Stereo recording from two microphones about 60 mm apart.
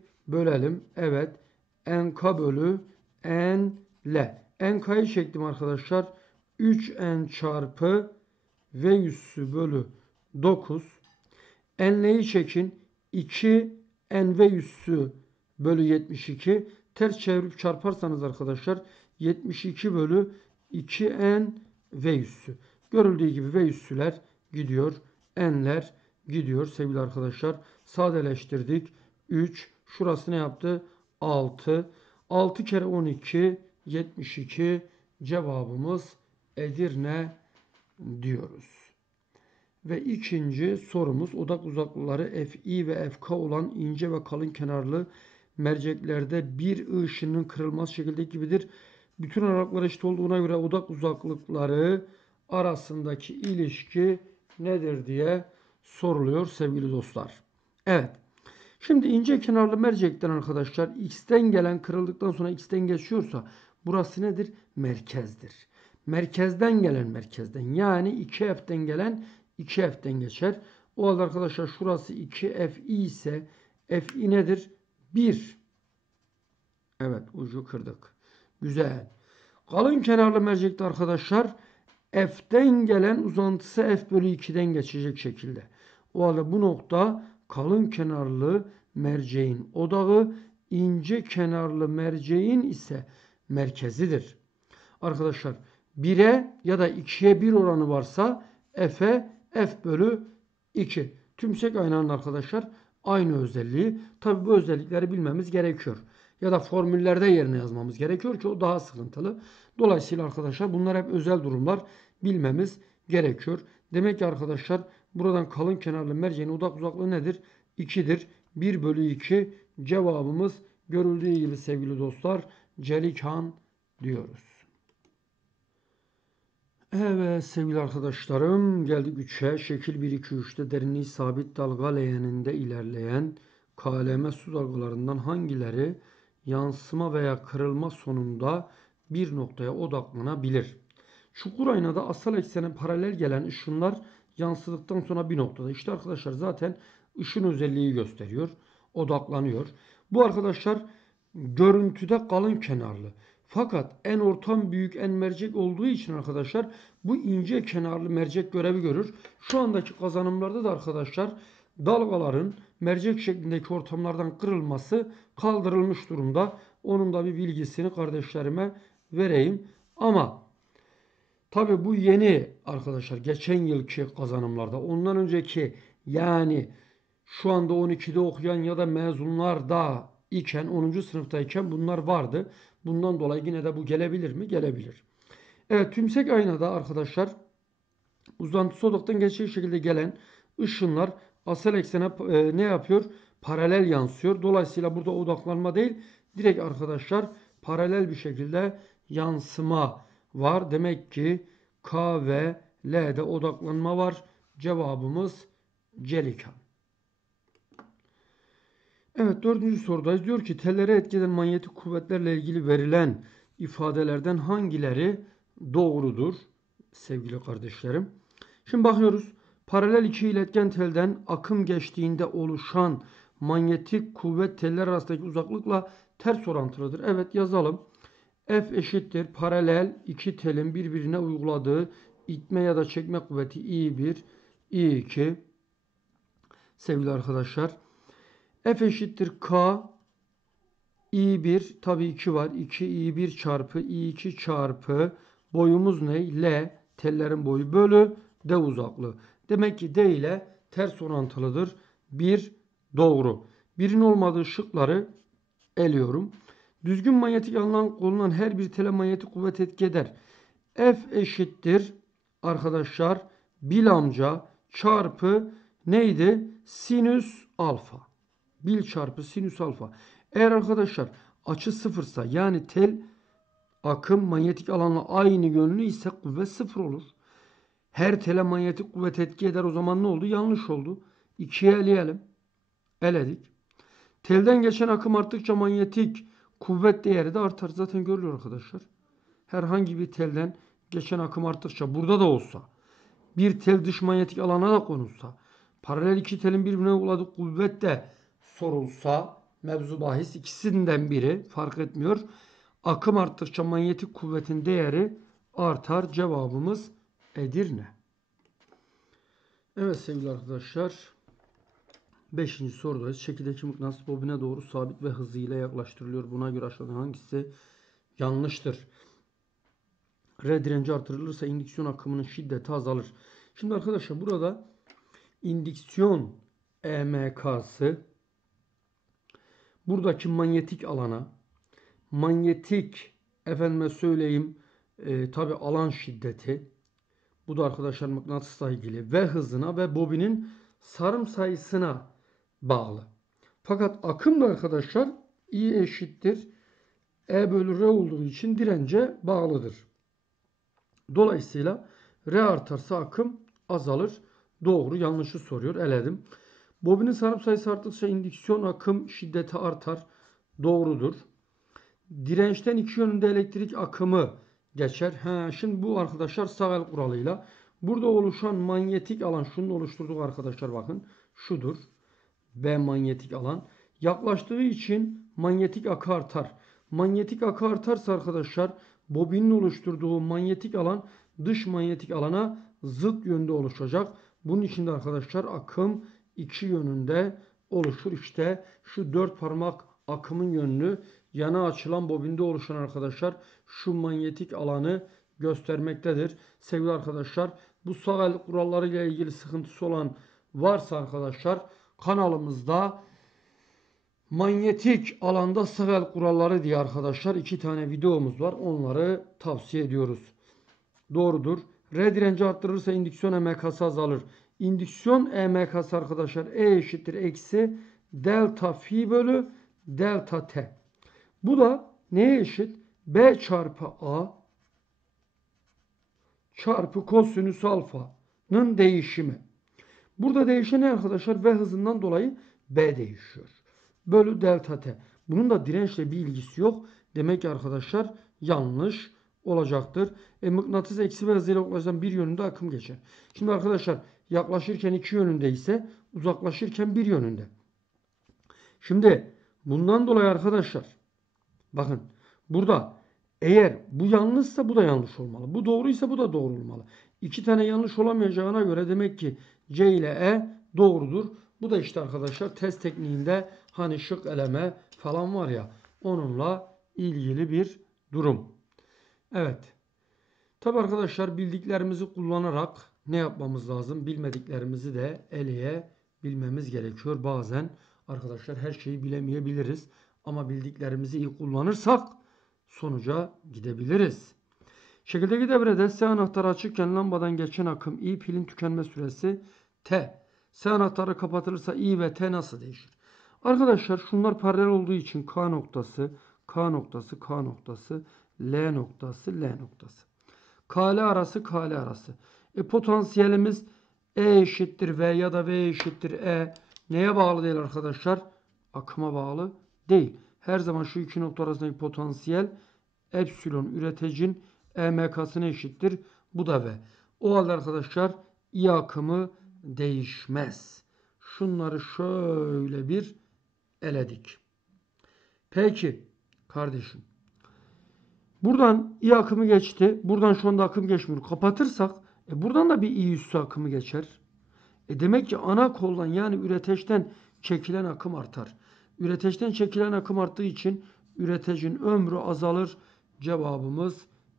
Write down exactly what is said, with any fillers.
bölelim. Evet. N-K bölü N-L. N-K'yı çektim arkadaşlar. üç N çarpı V üssü bölü dokuz. N'L'yi çekin. iki N V üssü bölü yetmiş iki. Ters çevirip çarparsanız arkadaşlar yetmiş iki bölü iki N V üssü. Görüldüğü gibi V üssüler gidiyor. N'ler gidiyor sevgili arkadaşlar. Sadeleştirdik. üç. Şurası ne yaptı? altı. altı kere on iki yetmiş iki. Cevabımız Edirne diyoruz. Ve ikinci sorumuz odak uzaklıkları F I ve F K olan ince ve kalın kenarlı merceklerde bir ışının kırılmaz şekilde gibidir. Bütün aralıklar eşit olduğuna göre odak uzaklıkları arasındaki ilişki nedir diye soruluyor sevgili dostlar. Evet. Şimdi ince kenarlı mercekten arkadaşlar X'ten gelen kırıldıktan sonra X'ten geçiyorsa burası nedir? Merkezdir. Merkezden gelen merkezden yani iki F'ten gelen iki F'ten geçer. O halde arkadaşlar şurası iki F I ise F I nedir? bir. Evet ucu kırdık. Güzel. Kalın kenarlı mercekte arkadaşlar F'ten gelen uzantısı F bölü iki'den geçecek şekilde. O halde bu nokta kalın kenarlı merceğin odağı, ince kenarlı merceğin ise merkezidir. Arkadaşlar bire ya da iki'ye bir oranı varsa F'e F bölü iki. Tümsek aynanın arkadaşlar aynı özelliği. Tabi bu özellikleri bilmemiz gerekiyor. Ya da formüllerde yerine yazmamız gerekiyor ki o daha sıkıntılı. Dolayısıyla arkadaşlar bunlar hep özel durumlar bilmemiz gerekiyor. Demek ki arkadaşlar buradan kalın kenarlı merceğin odak uzaklığı nedir? iki'dir. bir bölü iki cevabımız görüldüğü gibi sevgili dostlar Celikhan diyoruz. Evet sevgili arkadaşlarım geldik üç'e. Şekil bir iki üç'te derinliği sabit dalga leğeninde ilerleyen K L M su dalgalarından hangileri yansıma veya kırılma sonunda bir noktaya odaklanabilir? Çukur aynada asal eksene paralel gelen ışınlar yansıdıktan sonra bir noktada. İşte arkadaşlar zaten ışın özelliği gösteriyor. Odaklanıyor. Bu arkadaşlar görüntüde kalın kenarlı. Fakat en ortam büyük en mercek olduğu için arkadaşlar bu ince kenarlı mercek görevi görür. Şu andaki kazanımlarda da arkadaşlar dalgaların mercek şeklindeki ortamlardan kırılması kaldırılmış durumda. Onun da bir bilgisini kardeşlerime vereyim. Ama tabi bu yeni arkadaşlar geçen yılki kazanımlarda ondan önceki yani şu anda on iki'de okuyan ya da mezunlarda iken onuncu sınıftayken bunlar vardı. Bundan dolayı yine de bu gelebilir mi? Gelebilir. Evet tümsek aynada arkadaşlar uzantısı odaktan geçecek şekilde gelen ışınlar asal eksene e, ne yapıyor? Paralel yansıyor. Dolayısıyla burada odaklanma değil direkt arkadaşlar paralel bir şekilde yansıma var. Demek ki K ve L'de odaklanma var. Cevabımız Celikhan. Evet dördüncü sorudayız. Diyor ki tellere etki eden manyetik kuvvetlerle ilgili verilen ifadelerden hangileri doğrudur sevgili kardeşlerim? Şimdi bakıyoruz. Paralel iki iletken telden akım geçtiğinde oluşan manyetik kuvvet teller arasındaki uzaklıkla ters orantılıdır. Evet yazalım. F eşittir. Paralel iki telin birbirine uyguladığı itme ya da çekme kuvveti I bir, I iki. Sevgili arkadaşlar. F eşittir K I bir tabii iki var. iki I bir çarpı I iki çarpı boyumuz ne? L tellerin boyu bölü D uzaklığı. Demek ki D ile ters orantılıdır. bir doğru. birin olmadığı şıkları eliyorum. Düzgün manyetik alan konulan her bir tele manyetik kuvvet etki eder. F eşittir arkadaşlar bil amca çarpı neydi? Sinüs alfa. Bil çarpı sinüs alfa. Eğer arkadaşlar açı sıfırsa yani tel Akım manyetik alanla aynı yönlü ise kuvvet sıfır olur. Her tele manyetik kuvvet etki eder. O zaman ne oldu? Yanlış oldu. ikiye eleyelim. Eledik. Telden geçen akım arttıkça manyetik kuvvet değeri de artar. Zaten görülüyor arkadaşlar. Herhangi bir telden geçen akım arttıkça burada da olsa, bir tel dış manyetik alana da konulsa, paralel iki telin birbirine uyguladığı kuvvet de sorulsa, mevzu bahis ikisinden biri fark etmiyor. Akım arttıkça manyetik kuvvetin değeri artar. Cevabımız Edirne. Evet sevgili arkadaşlar. Beşinci sorudayız. Şekildeki mıknatıs bobine doğru sabit ve hızıyla yaklaştırılıyor. Buna göre aşağıdan hangisi yanlıştır? R direnci artırılırsa indüksiyon akımının şiddeti azalır. Şimdi arkadaşlar burada indüksiyon E M K'sı buradaki manyetik alana, manyetik efendime söyleyeyim e, tabi alan şiddeti, bu da arkadaşlar mıknatısla ilgili ve hızına ve bobinin sarım sayısına bağlı. Fakat akım da arkadaşlar I eşittir E bölü R olduğu için dirence bağlıdır. Dolayısıyla R artarsa akım azalır. Doğru, yanlışı soruyor. Eledim. Bobinin sarım sayısı arttıkça indüksiyon akım şiddeti artar. Doğrudur. Dirençten iki yönünde elektrik akımı geçer. He, şimdi bu arkadaşlar sağ el kuralıyla. Burada oluşan manyetik alan, şunu oluşturduk arkadaşlar bakın. Şudur. B manyetik alan. Yaklaştığı için manyetik akı artar. Manyetik akı artarsa arkadaşlar bobinin oluşturduğu manyetik alan dış manyetik alana zıt yönde oluşacak. Bunun için de arkadaşlar akım iki yönünde oluşur. İşte şu dört parmak akımın yönünü yana açılan bobinde oluşan arkadaşlar şu manyetik alanı göstermektedir. Sevgili arkadaşlar, bu sağ el kuralları ile ilgili sıkıntısı olan varsa arkadaşlar kanalımızda manyetik alanda sağ el kuralları diye arkadaşlar iki tane videomuz var. Onları tavsiye ediyoruz. Doğrudur. R direnci arttırırsa indüksiyon E M K'sı azalır. İndüksiyon E M K'sı arkadaşlar E eşittir eksi delta fi bölü delta T. Bu da neye eşit? B çarpı A çarpı kosinüs alfa'nın değişimi. Burada değişen ne arkadaşlar? V hızından dolayı B değişiyor. Bölü delta T. Bunun da dirençle bir ilgisi yok. Demek ki arkadaşlar yanlış olacaktır. E, mıknatıs eksi V hızıyla yaklaşan bir yönünde akım geçer. Şimdi arkadaşlar yaklaşırken iki yönünde ise uzaklaşırken bir yönünde. Şimdi bundan dolayı arkadaşlar bakın burada eğer bu yanlışsa bu da yanlış olmalı. Bu doğruysa bu da doğru olmalı. İki tane yanlış olamayacağına göre demek ki C ile E doğrudur. Bu da işte arkadaşlar test tekniğinde hani şık eleme falan var ya onunla ilgili bir durum. Evet. Tabi arkadaşlar bildiklerimizi kullanarak ne yapmamız lazım? Bilmediklerimizi de eleyebilmemiz gerekiyor. Bazen arkadaşlar her şeyi bilemeyebiliriz. Ama bildiklerimizi iyi kullanırsak sonuca gidebiliriz. Şekildeki devrede S anahtarı açıkken lambadan geçen akım I, pilin tükenme süresi T. S anahtarı kapatılırsa I ve T nasıl değişir? Arkadaşlar şunlar paralel olduğu için K noktası, K noktası, K noktası, L noktası, L noktası. K L arası, K L arası. E, potansiyelimiz E eşittir V ya da V eşittir E. Neye bağlı değil arkadaşlar? Akıma bağlı değil. Her zaman şu iki nokta arasındaki potansiyel epsilon üreticinin E M K'sına eşittir. Bu da V. O halde arkadaşlar I akımı değişmez. Şunları şöyle bir eledik. Peki kardeşim. Buradan I akımı geçti. Buradan şu anda akım geçmiyor. Kapatırsak e buradan da bir I üssü akımı geçer. E demek ki ana koldan yani üreteçten çekilen akım artar. Üreteçten çekilen akım arttığı için üreticinin ömrü azalır. Cevabımız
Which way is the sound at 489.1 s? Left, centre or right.
Centre.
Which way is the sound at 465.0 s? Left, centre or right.
Centre.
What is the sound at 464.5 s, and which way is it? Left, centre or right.
Speech, right.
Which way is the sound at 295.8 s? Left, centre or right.
Centre.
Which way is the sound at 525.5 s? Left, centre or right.
Right.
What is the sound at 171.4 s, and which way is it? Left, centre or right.
Speech, centre.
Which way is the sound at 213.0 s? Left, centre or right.
Centre.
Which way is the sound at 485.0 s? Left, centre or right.
Centre.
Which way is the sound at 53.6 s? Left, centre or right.
Left.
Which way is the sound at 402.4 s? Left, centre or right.
Centre.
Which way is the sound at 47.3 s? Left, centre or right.
Centre.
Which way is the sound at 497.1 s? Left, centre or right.
Left.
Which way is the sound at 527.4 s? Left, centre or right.
Left.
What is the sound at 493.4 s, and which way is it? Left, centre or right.
A man's voice, left.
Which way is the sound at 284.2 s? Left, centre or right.
Centre.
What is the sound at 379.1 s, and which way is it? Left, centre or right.
Speech, centre.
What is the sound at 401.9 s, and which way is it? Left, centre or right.
Speech, centre.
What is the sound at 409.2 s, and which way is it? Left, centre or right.
A man's voice, centre.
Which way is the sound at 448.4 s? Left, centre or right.
Centre.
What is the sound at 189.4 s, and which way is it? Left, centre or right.
Speech, centre.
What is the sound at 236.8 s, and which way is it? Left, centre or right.
Speech, centre.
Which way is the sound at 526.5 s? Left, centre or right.
Centre.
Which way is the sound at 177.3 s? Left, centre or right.
Centre.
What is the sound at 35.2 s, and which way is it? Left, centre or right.
A man's voice, centre.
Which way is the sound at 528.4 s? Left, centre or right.
Left.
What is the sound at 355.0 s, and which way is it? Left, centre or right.
Speech, left.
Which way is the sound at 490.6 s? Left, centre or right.
Centre.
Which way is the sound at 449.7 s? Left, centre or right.
Centre.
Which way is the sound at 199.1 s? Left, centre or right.
Centre.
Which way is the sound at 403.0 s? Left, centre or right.
Centre.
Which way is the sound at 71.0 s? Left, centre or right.
Centre.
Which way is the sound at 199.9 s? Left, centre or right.
Centre.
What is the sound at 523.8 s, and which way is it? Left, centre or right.
A man's voice, centre.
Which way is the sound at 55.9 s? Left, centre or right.
Centre.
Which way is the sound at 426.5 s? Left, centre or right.
Centre.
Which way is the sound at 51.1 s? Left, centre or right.
Centre.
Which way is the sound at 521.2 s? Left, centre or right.
Left.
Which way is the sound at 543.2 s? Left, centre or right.
Centre.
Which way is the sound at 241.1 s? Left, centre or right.
Centre.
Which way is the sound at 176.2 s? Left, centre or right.
Left.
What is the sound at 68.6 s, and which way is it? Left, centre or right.
Speech, centre.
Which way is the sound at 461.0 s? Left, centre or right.
Centre.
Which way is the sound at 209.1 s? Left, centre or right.
Centre.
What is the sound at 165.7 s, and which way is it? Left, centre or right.
Speech, centre.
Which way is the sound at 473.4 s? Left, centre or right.
Centre.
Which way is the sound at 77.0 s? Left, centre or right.
Centre.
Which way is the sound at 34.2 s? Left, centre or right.
Centre.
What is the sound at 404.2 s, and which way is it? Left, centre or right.
A man's voice, centre.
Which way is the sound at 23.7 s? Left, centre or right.
Centre.